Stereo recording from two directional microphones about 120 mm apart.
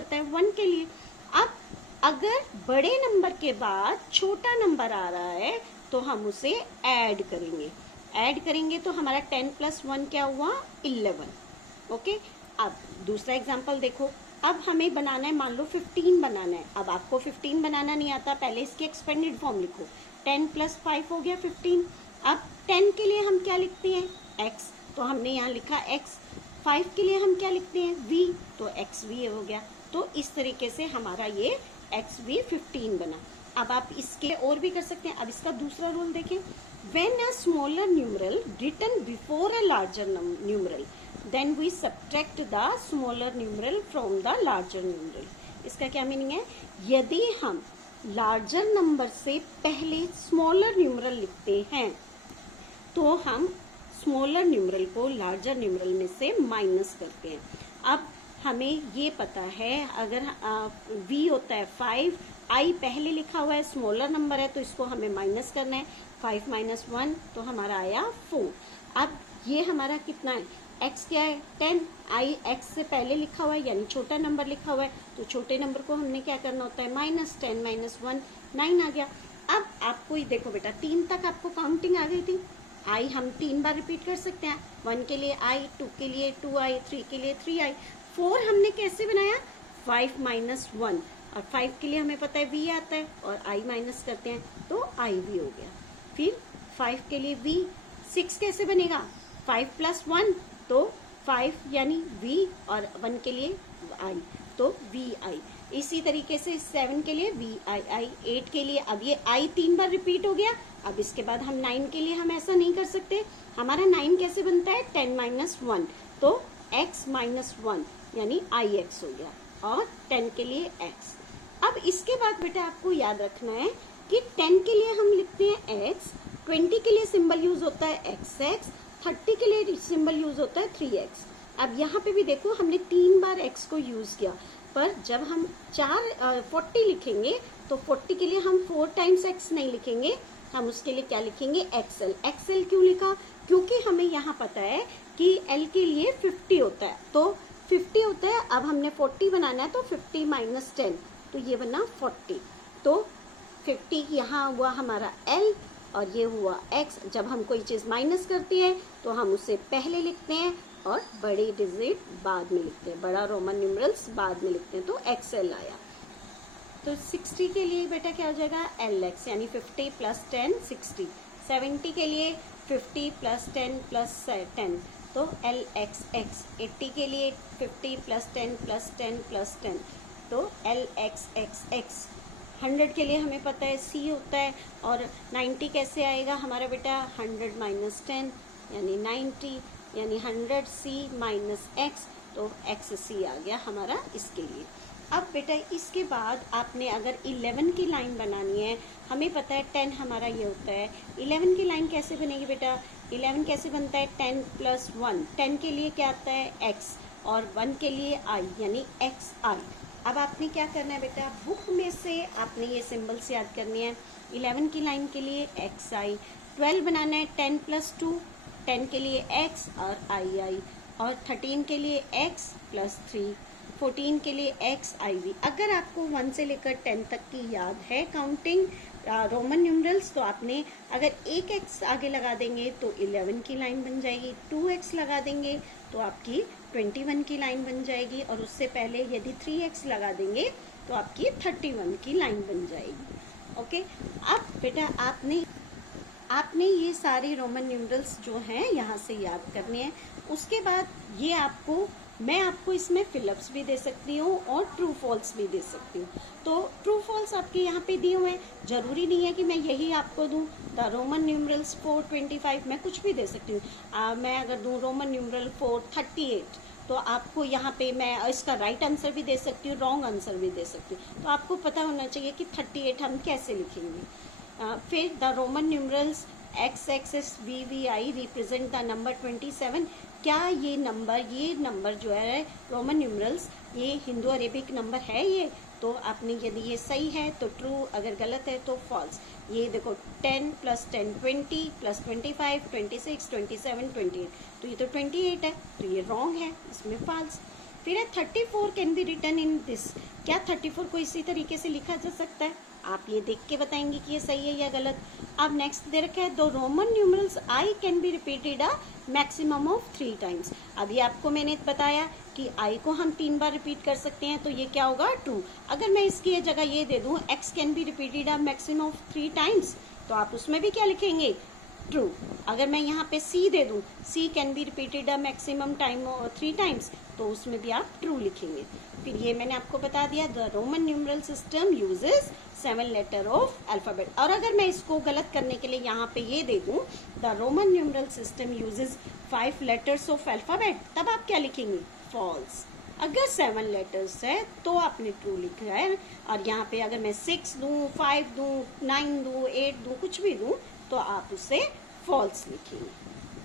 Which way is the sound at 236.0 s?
90° left.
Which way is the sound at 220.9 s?
50° left (ahead or behind).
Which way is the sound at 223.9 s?
55° left (ahead or behind).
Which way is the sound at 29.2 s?
60° left (ahead or behind).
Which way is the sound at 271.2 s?
55° left (ahead or behind).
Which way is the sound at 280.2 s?
60° left (ahead or behind).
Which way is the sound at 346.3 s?
60° left (ahead or behind).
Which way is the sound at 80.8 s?
45° left (ahead or behind).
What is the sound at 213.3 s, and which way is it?
A woman's voice, 55° left (ahead or behind).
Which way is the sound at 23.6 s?
50° left (ahead or behind).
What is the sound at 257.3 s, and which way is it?
A woman's voice, 65° left (ahead or behind).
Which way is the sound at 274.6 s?
50° left (ahead or behind).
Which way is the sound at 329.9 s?
60° left (ahead or behind).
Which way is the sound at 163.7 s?
40° left (ahead or behind).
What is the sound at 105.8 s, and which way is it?
A woman's voice, 45° left (ahead or behind).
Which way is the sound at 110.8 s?
50° left (ahead or behind).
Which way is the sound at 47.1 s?
45° left (ahead or behind).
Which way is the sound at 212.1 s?
90° left.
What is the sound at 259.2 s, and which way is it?
A woman's voice, 70° left (ahead or behind).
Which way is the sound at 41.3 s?
50° left (ahead or behind).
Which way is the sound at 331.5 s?
60° left (ahead or behind).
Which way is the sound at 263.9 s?
55° left (ahead or behind).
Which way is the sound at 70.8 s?
40° left (ahead or behind).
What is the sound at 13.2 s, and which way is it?
A woman's voice, 60° left (ahead or behind).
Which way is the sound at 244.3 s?
65° left (ahead or behind).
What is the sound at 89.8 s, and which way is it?
A woman's voice, 60° left (ahead or behind).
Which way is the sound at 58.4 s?
55° left (ahead or behind).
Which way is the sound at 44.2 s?
50° left (ahead or behind).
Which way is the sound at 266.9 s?
60° left (ahead or behind).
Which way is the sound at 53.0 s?
55° left (ahead or behind).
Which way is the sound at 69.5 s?
40° left (ahead or behind).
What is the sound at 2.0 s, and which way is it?
A woman's voice, 70° left (ahead or behind).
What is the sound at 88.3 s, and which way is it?
A woman's voice, 90° left.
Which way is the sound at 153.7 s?
40° left (ahead or behind).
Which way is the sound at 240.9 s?
75° left (ahead or behind).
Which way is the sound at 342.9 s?
65° left (ahead or behind).